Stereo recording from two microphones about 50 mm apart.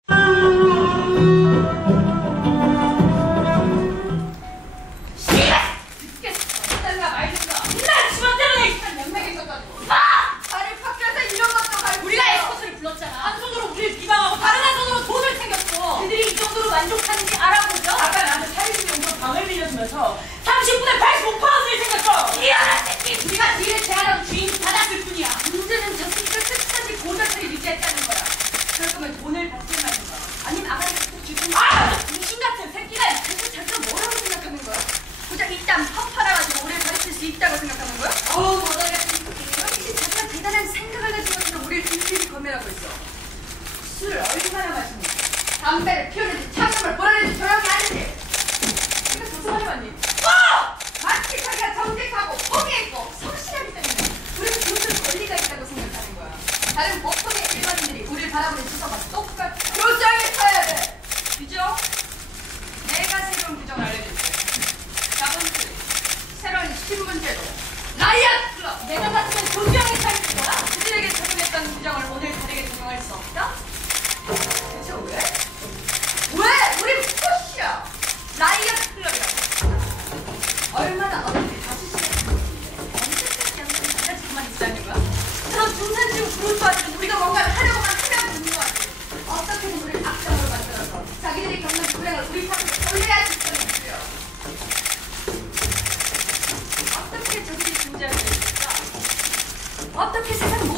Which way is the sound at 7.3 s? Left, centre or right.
Centre.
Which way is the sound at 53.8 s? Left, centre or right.
Centre.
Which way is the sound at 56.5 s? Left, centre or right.
Centre.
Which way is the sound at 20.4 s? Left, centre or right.
Centre.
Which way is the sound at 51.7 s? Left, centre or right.
Centre.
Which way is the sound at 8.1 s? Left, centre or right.
Centre.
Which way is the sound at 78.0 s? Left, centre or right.
Centre.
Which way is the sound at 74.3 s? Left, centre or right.
Centre.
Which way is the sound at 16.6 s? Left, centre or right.
Centre.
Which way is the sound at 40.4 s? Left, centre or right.
Centre.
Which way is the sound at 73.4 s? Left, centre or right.
Centre.